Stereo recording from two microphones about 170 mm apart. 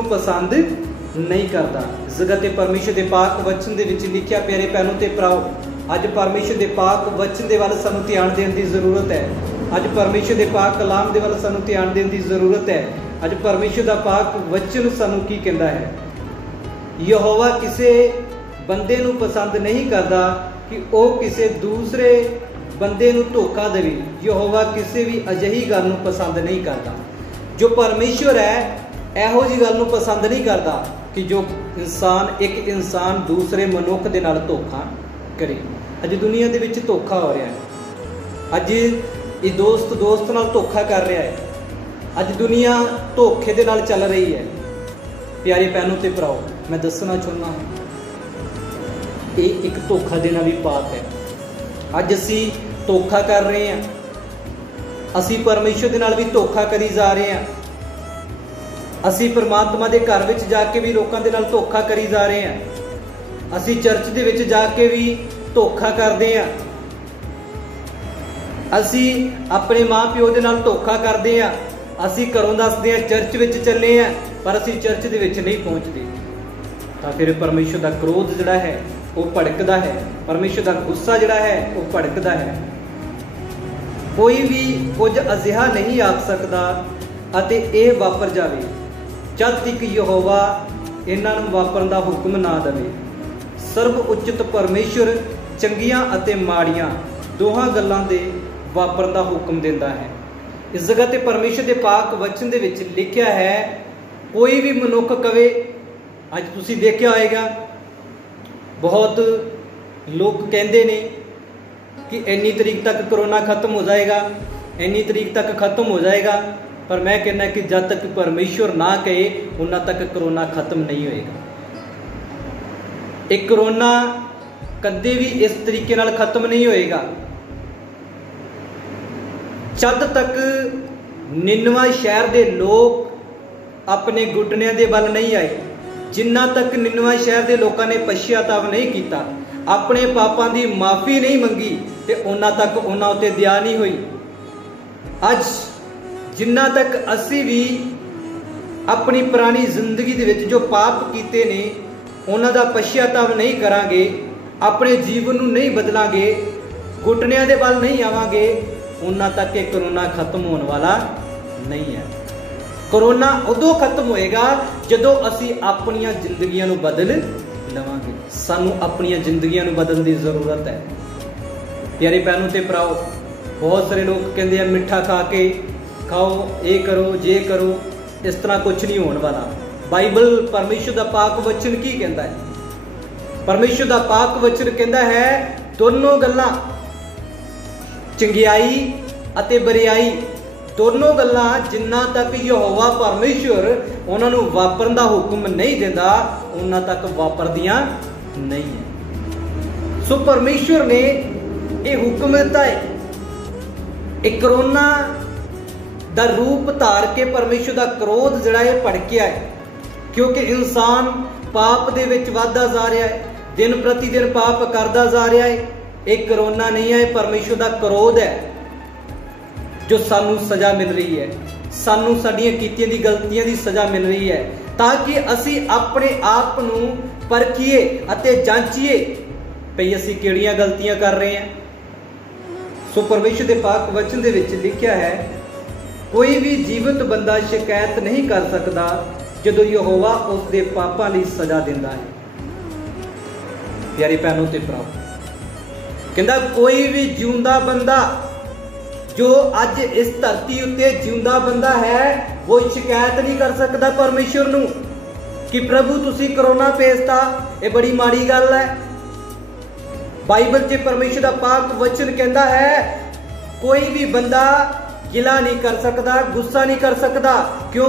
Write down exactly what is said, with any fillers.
पसंद नहीं करता। इस जगह ते परमेश्वर के पाक वचन दे विच लिखिया प्यारे भैनों ते भराओ, अज परमेश्वर के पाक वचन दे वल सानूं ध्यान देने की जरूरत है। अज परमेश्वर के पाक कलाम दे वल सानूं ध्यान देने की जरूरत है। अज परमेश्वर का पाक वचन सानूं की कहता है, यहोवा किसी बंदे नूं पसंद नहीं करता कि वह किसी दूसरे बंदे नूं धोखा देवे। यहोवा किसी भी अजिही गल नूं पसंद नहीं करता। जो परमेश्वर है इहो जी गल नूं पसंद नहीं करता कि जो इंसान एक इंसान दूसरे मनुख दे नाल धोखा करे। अज दुनिया दे विच धोखा हो रहा है। अज ये दोस्त दोस्त नाल धोखा कर रहा है। अज दुनिया धोखे दे नाल चल रही है। प्यारे भैनों ते भराओ, मैं दसना चाहुंदा हां ये एक धोखा देना भी पाप है। अज असी धोखा कर रहे हैं, असी परमेश्वर दे नाल भी धोखा करी जा रहे हैं। असी परमात्मा दे घर विच जाके भी लोकां दे नाल धोखा करी जा रहे हैं। असी चर्च दे विच जाके भी धोखा करते हैं। असी अपने माँ प्यो दे नाल धोखा करते हैं। असी घरों दसदे हैं चर्च विच चले हैं, पर असी चर्च दे विच नहीं पहुँचते। तो फिर परमेश्वर का क्रोध जिहड़ा है वो भड़कदा है। परमेश्वर का गुस्सा जिहड़ा है वो भड़कदा है। कोई भी कुछ अजिहा नहीं आख सकता अते यह वापर जाए जद तक यहोवा इन्हां नूं वापरन दा हुक्म ना देवे। सर्व उचित परमेश्वर चंगियां अते माड़ियां दोहां गल्लां दे वापरन दा हुक्म दिंदा है। इस जगह ते परमेश्वर के पाक वचन दे विच लिखिया है, कोई भी मनुख कवे। अज तुसीं देखिया होएगा बहुत लोग कहते ने कि इन्नी तरीक तक कोरोना खत्म हो जाएगा, इन्नी तरीक तक खत्म हो जाएगा, पर मैं कहना कि जब तक परमेश्वर ना कहे उन्ना तक कोरोना खत्म नहीं होएगा। एक कोरोना कदे भी इस तरीके नाल खत्म नहीं होएगा जद तक निनवा शहर के लोग अपने घुटनिਆਂ ਦੇ ਵੱਲ नहीं आए। जिन्ना तक निनवा शहर के लोगों ने पश्चाताप नहीं किया, अपने पापों की माफ़ी नहीं मंगी, तो उन्ना तक उन्हां उत्ते दया नहीं हुई। अज जिन्ना तक असी भी अपनी पुरानी जिंदगी दे विच जो पाप कीते ने उन्हां दा पश्चाताप नहीं करांगे, अपने जीवन नूं नहीं बदलांगे, घुटनिਆਂ दे ਵੱਲ नहीं आवांगे, उन्ना तक ये कोरोना खत्म होने वाला नहीं है। कोरोना उदों खत्म होएगा जदों असी अपनियां जिंदगियां नूं बदल लवांगे। सानू अपनियां जिंदगियां नूं बदलने की जरूरत है। प्यारे भैनों ते भराओ, बहुत सारे लोग कहते हैं मिठा खा के खाओ, ये करो जे करो, इस तरह कुछ नहीं होने वाला। बाइबल परमेश्वर का पाक वचन की कहता है? परमेश्वर का पाक वचन कहता है दोनों गल्लां चंगियाई अते बरियाई दोनों गल्लां जिन्ना तक यहोवा परमेश्वर उन्होंने वापरन दा हुक्म नहीं देता उन्ना तक वापरदियां नहीं है। सो परमेश्वर ने ये हुक्म दिता है। एक कोरोना दा रूप धार के परमेश्वर का क्रोध जिहड़ा है भड़किया है, क्योंकि इंसान पाप दे विच वधदा जा रहा है, दिन प्रति दिन पाप करदा जा रहा है। एक कोरोना नहीं है, परमेश्वर का क्रोध है जो सानू सजा मिल रही है, सानू साडियां कीतियां दी गलतियां दी सजा मिल रही है, ताकि असी अपने आप नूं परखीए अते जांचीए भई असी किहड़ियां गलतियां कर रहे हैं। सो परमेश्वर के पाक वचन दे विच लिखिया है, कोई भी जीवित बंदा शिकायत नहीं कर सकता जदों यहोवा उसके पापां लई सजा दिंदा है। प्यारे भैनों ते भराओ, कहंदा कोई भी जिउंदा बंदा जो अज इस धरती उत्ते जिउंदा बंदा है वो शिकायत नहीं कर सकता परमेश्वर नूं कि प्रभु तुसी कोरोना भेजता, ये बड़ी माड़ी गल है। बाइबल च परमेश्वर का पाक वचन कहता है कोई भी बंदा गिला नहीं कर सकता, गुस्सा नहीं कर सकता, क्यों?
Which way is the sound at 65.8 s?
25° right (ahead or behind).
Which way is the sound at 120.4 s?
25° right (ahead or behind).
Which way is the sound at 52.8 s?
20° right (ahead or behind).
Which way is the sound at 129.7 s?
25° right (ahead or behind).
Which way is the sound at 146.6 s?
25° right (ahead or behind).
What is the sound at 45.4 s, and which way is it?
Speech, 20° right (ahead or behind).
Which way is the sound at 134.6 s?
25° right (ahead or behind).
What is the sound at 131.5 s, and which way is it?
Speech, 25° right (ahead or behind).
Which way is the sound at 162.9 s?
25° right (ahead or behind).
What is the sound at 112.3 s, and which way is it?
Speech, 25° right (ahead or behind).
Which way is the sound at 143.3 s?
25° right (ahead or behind).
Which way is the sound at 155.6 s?
25° right (ahead or behind).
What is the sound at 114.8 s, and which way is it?
Speech, 25° right (ahead or behind).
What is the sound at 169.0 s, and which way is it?
Music, 25° right (ahead or behind).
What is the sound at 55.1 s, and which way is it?
Speech, 20° right (ahead or behind).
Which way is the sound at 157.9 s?
25° right (ahead or behind).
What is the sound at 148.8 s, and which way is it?
Speech, 25° right (ahead or behind).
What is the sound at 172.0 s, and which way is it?
Music, 25° right (ahead or behind).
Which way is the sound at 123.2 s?
25° right (ahead or behind).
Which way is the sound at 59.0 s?
20° right (ahead or behind).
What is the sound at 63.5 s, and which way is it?
Speech, 25° right (ahead or behind).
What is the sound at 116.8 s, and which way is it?
Speech, 25° right (ahead or behind).